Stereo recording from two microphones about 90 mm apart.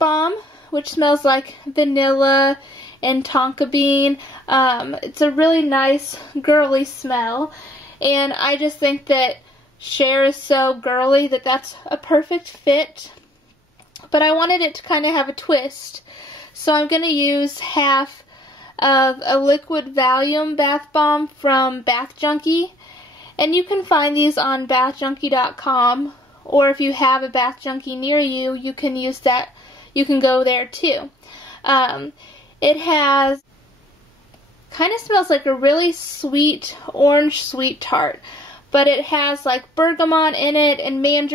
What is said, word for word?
balm, which smells like vanilla and tonka bean. Um, it's a really nice girly smell, and I just think that Cher is so girly that that's a perfect fit. But I wanted it to kind of have a twist, so I'm going to use half of a liquid Valium bath bomb from Bath Junkie, and you can find these on bath junkie dot com, or if you have a Bath Junkie near you, you can use that. You can go there too. Um, it has, kind of smells like a really sweet orange sweet tart, but it has like bergamot in it and mandarin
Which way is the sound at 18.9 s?
45° left (ahead or behind).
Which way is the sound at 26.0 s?
35° left (ahead or behind).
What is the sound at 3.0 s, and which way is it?
Speech, 50° left (ahead or behind).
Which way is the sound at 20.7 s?
55° left (ahead or behind).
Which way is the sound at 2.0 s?
60° left (ahead or behind).